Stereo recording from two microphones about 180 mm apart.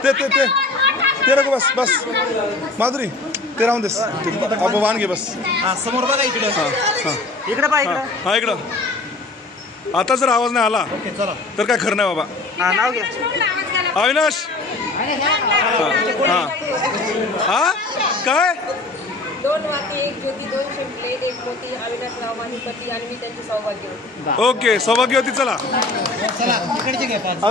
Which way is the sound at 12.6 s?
15° right (ahead or behind).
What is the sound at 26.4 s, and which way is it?
Speech, 50° right (ahead or behind).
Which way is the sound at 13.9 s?
Centre (ahead or behind).